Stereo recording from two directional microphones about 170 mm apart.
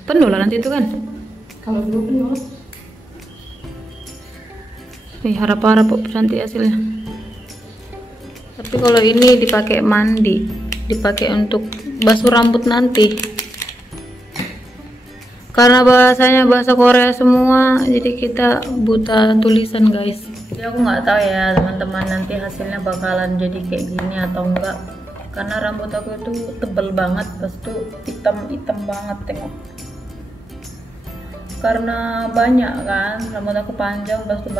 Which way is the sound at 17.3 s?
15° left (ahead or behind).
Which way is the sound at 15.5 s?
20° left (ahead or behind).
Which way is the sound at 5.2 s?
Centre (ahead or behind).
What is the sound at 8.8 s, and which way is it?
Speech, 25° left (ahead or behind).